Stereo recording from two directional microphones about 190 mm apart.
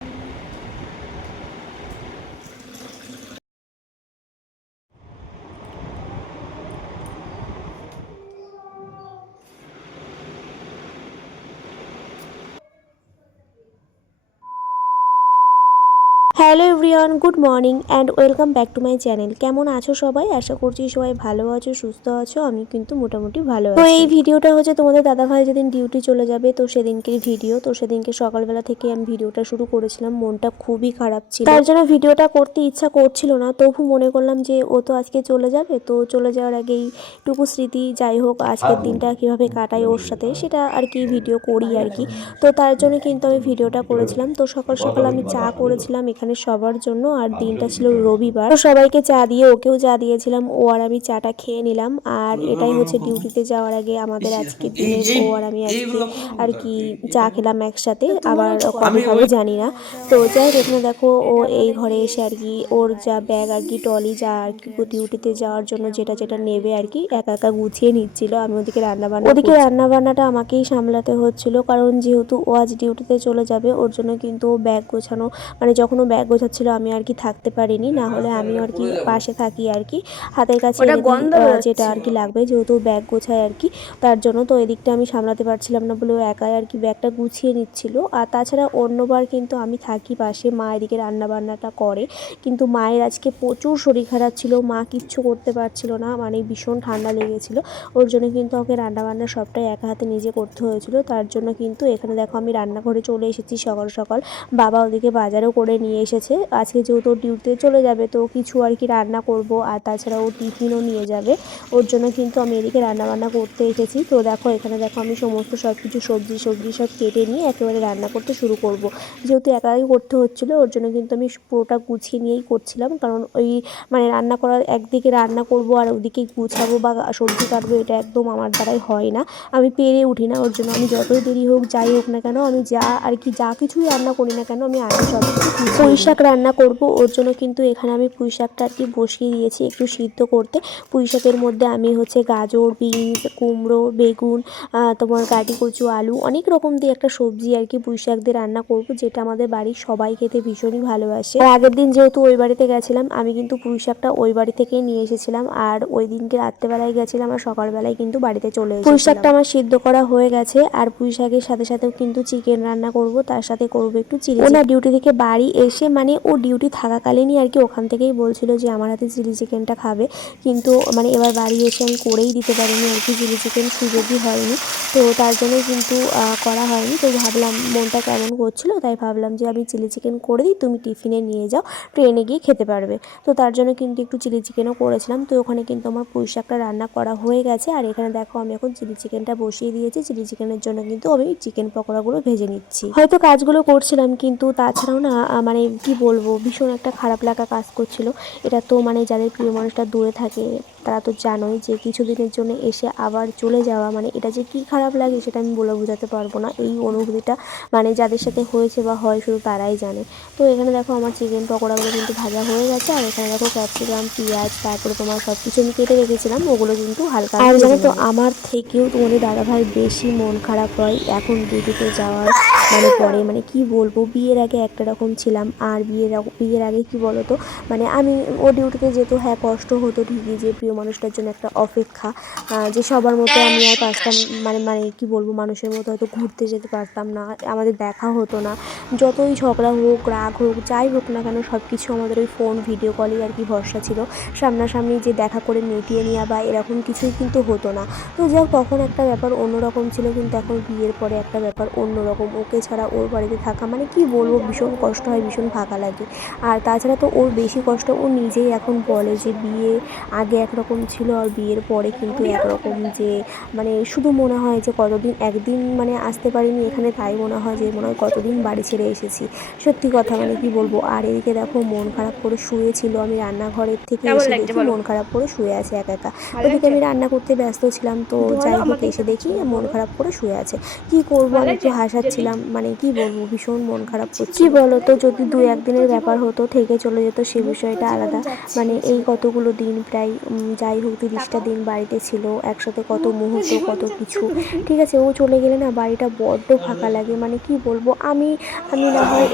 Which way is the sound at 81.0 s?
5° left (ahead or behind).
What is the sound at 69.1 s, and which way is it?
A woman's voice, 25° left (ahead or behind).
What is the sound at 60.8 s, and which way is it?
Speech, 25° left (ahead or behind).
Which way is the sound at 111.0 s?
20° left (ahead or behind).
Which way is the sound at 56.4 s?
30° left (ahead or behind).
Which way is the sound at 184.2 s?
20° left (ahead or behind).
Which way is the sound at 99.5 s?
25° left (ahead or behind).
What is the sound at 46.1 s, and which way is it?
Speech, 25° left (ahead or behind).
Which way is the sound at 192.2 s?
25° left (ahead or behind).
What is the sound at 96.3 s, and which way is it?
Speech, 20° left (ahead or behind).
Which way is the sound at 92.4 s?
25° left (ahead or behind).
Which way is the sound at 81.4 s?
25° left (ahead or behind).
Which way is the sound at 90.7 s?
25° left (ahead or behind).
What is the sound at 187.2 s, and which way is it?
Speech, 25° left (ahead or behind).